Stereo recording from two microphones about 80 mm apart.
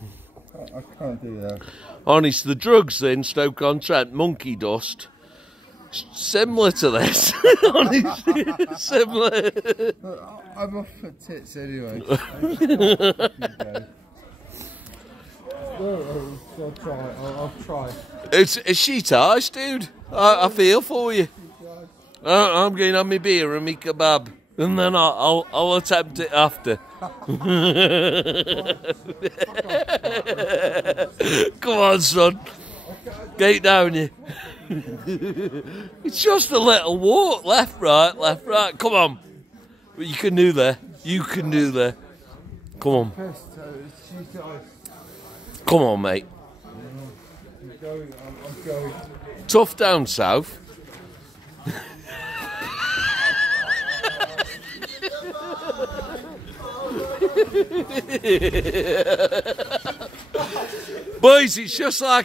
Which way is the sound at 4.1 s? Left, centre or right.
Right.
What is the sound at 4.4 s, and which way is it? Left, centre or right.
Speech, centre.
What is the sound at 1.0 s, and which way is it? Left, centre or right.
Speech, centre.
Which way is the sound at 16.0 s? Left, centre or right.
Centre.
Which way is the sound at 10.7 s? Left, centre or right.
Right.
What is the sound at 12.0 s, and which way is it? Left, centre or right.
A man's voice, centre.